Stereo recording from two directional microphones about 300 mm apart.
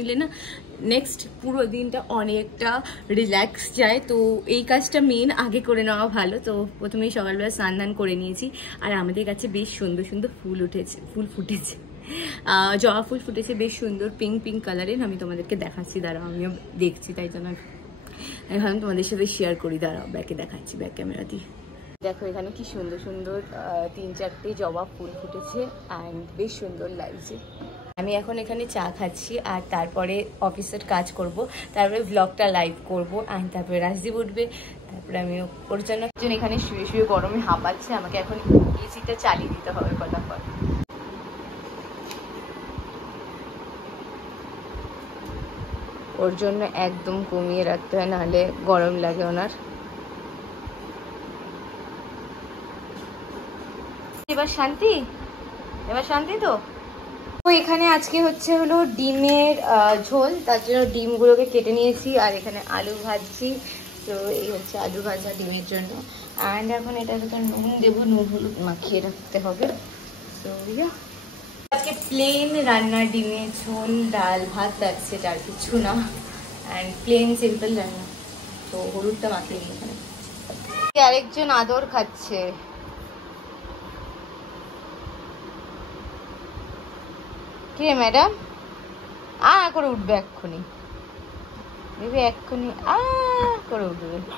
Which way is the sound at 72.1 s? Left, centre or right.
Centre.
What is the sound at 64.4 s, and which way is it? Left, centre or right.
Speech, centre.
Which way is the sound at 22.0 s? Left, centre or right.
Centre.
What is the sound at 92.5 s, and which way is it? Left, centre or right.
Speech, centre.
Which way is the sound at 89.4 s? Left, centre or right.
Centre.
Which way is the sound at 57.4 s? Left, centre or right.
Centre.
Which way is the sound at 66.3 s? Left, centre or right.
Centre.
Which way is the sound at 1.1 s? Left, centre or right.
Centre.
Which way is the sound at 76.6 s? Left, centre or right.
Centre.